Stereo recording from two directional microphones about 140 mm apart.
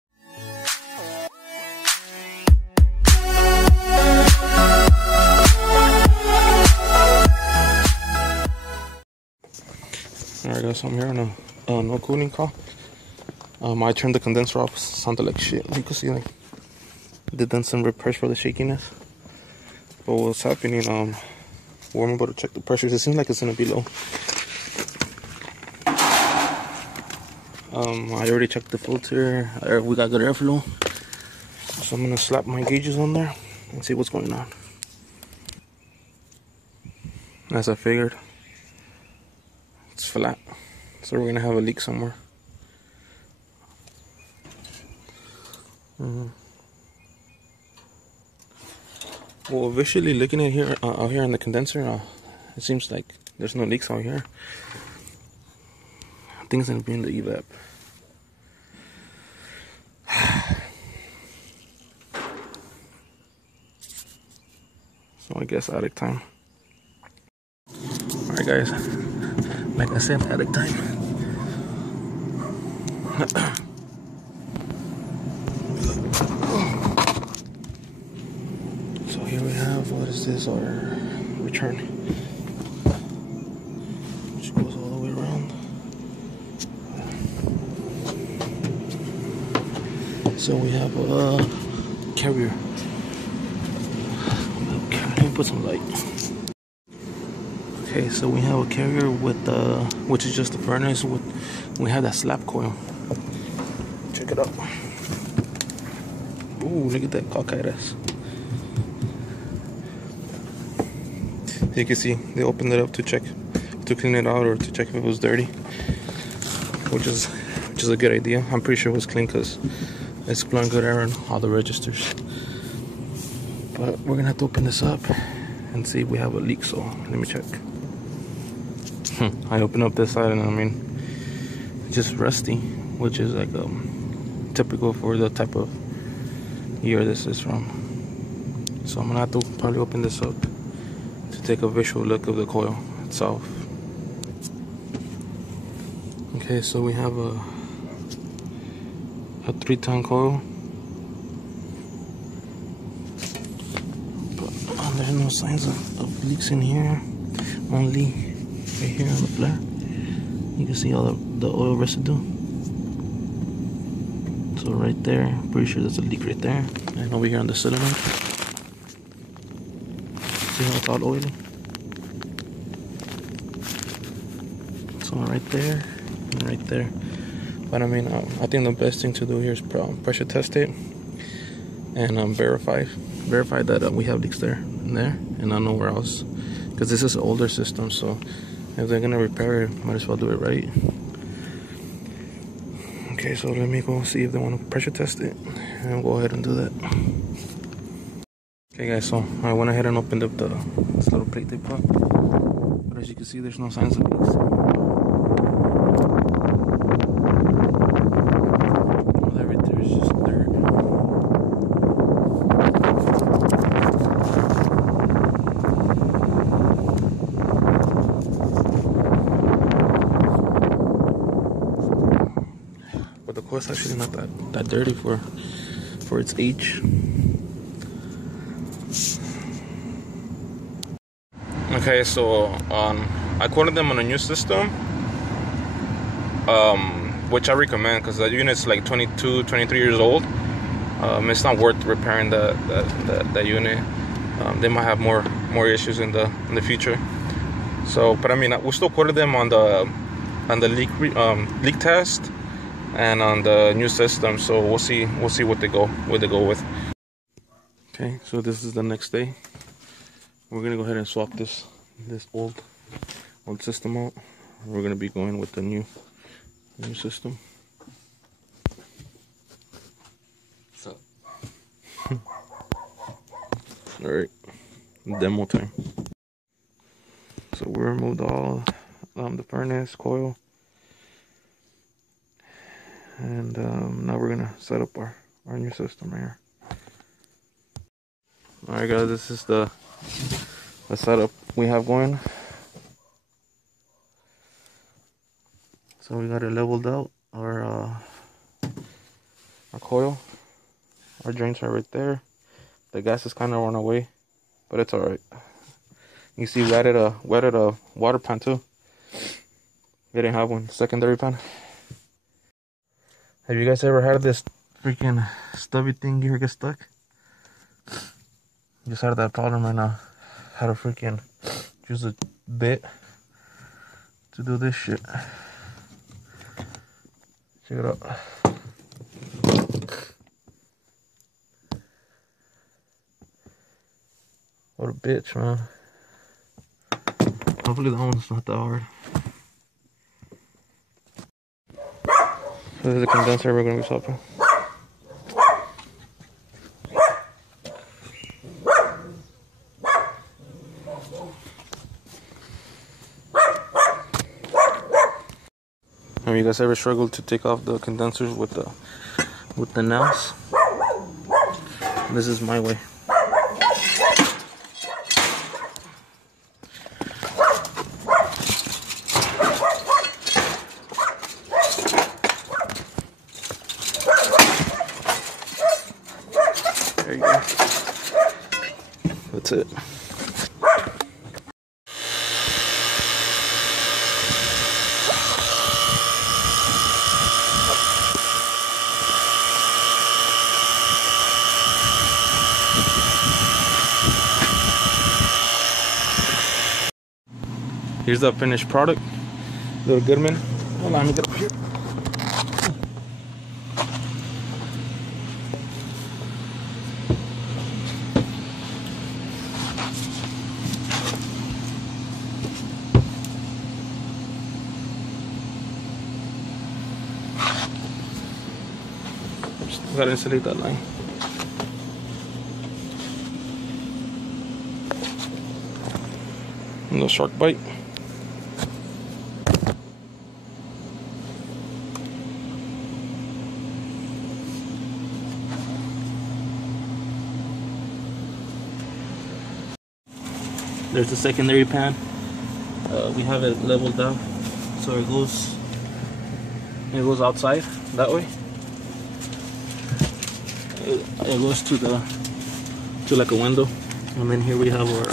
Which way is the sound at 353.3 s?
45° right (ahead or behind).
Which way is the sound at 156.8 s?
15° right (ahead or behind).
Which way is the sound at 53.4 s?
20° right (ahead or behind).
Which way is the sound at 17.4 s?
5° right (ahead or behind).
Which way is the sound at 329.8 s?
25° right (ahead or behind).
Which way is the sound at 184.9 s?
25° right (ahead or behind).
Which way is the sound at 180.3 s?
20° right (ahead or behind).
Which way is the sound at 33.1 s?
5° right (ahead or behind).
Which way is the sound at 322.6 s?
25° right (ahead or behind).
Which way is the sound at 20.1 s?
Centre (ahead or behind).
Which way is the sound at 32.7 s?
15° right (ahead or behind).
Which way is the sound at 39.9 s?
30° right (ahead or behind).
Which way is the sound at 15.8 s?
40° right (ahead or behind).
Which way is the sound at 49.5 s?
30° right (ahead or behind).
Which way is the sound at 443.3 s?
10° right (ahead or behind).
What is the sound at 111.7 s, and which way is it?
Speech, 10° left (ahead or behind).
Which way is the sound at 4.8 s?
Centre (ahead or behind).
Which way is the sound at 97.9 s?
10° left (ahead or behind).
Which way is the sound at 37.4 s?
20° right (ahead or behind).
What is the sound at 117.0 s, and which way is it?
Speech, 5° left (ahead or behind).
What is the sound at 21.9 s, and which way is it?
Speech, 20° left (ahead or behind).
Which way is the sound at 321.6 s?
25° right (ahead or behind).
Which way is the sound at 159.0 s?
Centre (ahead or behind).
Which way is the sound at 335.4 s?
25° right (ahead or behind).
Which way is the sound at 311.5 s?
Centre (ahead or behind).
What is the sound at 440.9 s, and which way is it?
Speech, 10° right (ahead or behind).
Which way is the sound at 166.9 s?
30° right (ahead or behind).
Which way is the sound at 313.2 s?
25° right (ahead or behind).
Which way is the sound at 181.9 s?
35° right (ahead or behind).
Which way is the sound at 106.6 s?
Centre (ahead or behind).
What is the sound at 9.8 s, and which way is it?
Speech, 5° right (ahead or behind).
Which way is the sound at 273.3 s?
50° left (ahead or behind).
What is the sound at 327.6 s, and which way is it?
Speech, 25° right (ahead or behind).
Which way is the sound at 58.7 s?
15° right (ahead or behind).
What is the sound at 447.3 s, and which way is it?
Speech, 5° right (ahead or behind).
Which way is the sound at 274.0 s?
5° right (ahead or behind).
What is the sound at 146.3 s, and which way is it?
Speech, 30° right (ahead or behind).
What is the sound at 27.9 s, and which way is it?
Speech, 5° right (ahead or behind).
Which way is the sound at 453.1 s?
35° right (ahead or behind).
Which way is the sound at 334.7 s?
25° right (ahead or behind).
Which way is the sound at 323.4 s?
10° right (ahead or behind).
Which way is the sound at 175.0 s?
5° right (ahead or behind).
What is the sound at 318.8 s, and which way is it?
A man's voice, 20° right (ahead or behind).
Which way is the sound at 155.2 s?
25° right (ahead or behind).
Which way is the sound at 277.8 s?
5° right (ahead or behind).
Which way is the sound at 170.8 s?
5° right (ahead or behind).